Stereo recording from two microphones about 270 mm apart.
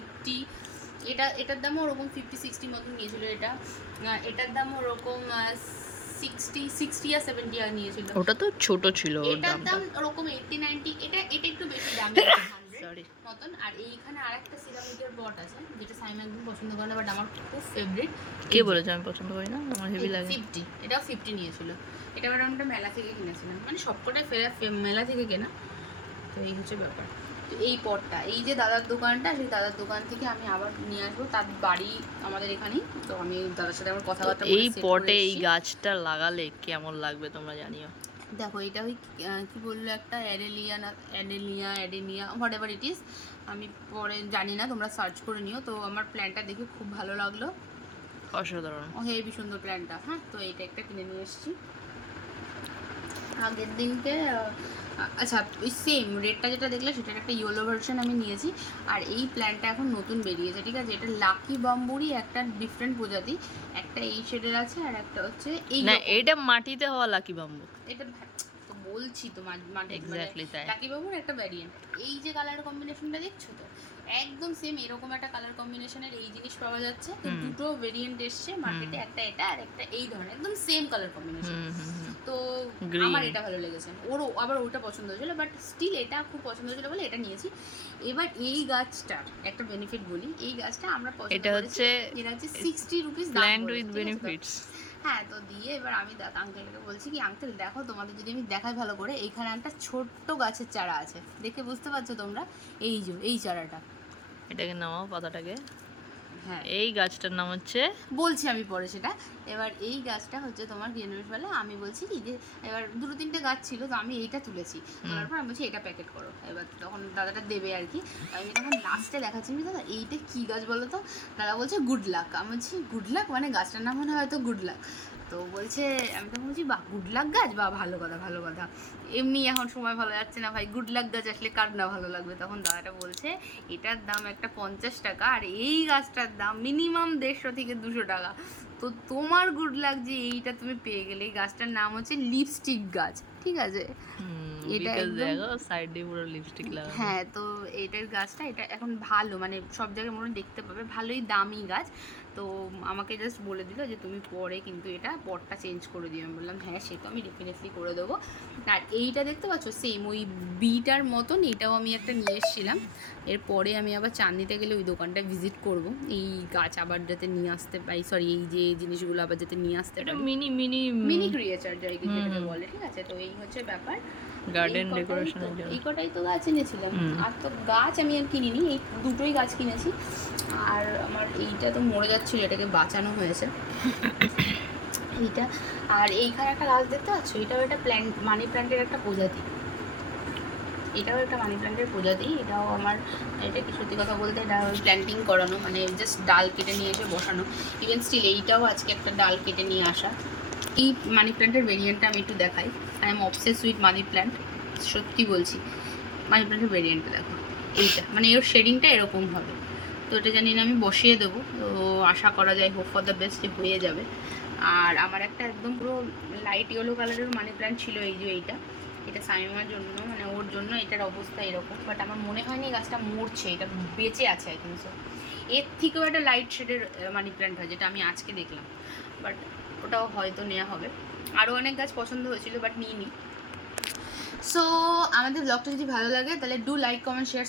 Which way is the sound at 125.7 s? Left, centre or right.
Centre.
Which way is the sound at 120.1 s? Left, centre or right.
Centre.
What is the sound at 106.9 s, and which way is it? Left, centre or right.
A woman's voice, centre.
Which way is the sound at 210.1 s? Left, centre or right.
Centre.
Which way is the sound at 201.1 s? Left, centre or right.
Centre.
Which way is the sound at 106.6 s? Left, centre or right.
Left.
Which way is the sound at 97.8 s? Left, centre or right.
Centre.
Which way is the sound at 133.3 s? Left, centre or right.
Centre.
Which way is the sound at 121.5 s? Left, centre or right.
Centre.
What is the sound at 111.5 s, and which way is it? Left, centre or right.
A woman's voice, centre.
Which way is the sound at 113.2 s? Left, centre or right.
Centre.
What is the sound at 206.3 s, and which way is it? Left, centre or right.
Speech, centre.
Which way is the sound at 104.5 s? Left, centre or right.
Centre.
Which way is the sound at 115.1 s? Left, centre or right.
Centre.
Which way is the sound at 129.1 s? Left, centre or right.
Centre.